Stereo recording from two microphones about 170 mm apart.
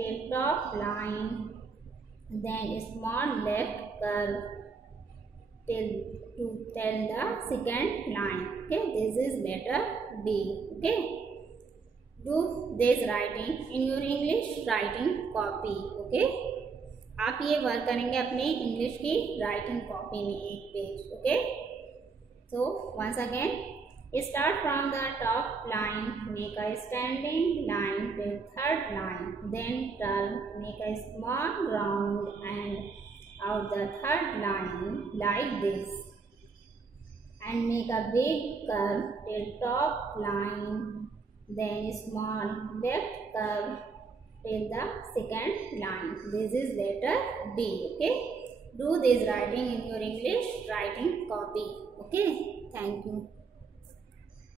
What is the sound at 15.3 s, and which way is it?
A woman's voice, 10° right (ahead or behind).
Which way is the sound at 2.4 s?
15° left (ahead or behind).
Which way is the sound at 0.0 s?
15° left (ahead or behind).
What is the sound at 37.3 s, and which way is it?
A woman's voice, 15° left (ahead or behind).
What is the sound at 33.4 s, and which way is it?
A woman's voice, 15° left (ahead or behind).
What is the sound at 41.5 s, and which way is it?
A woman's voice, 15° left (ahead or behind).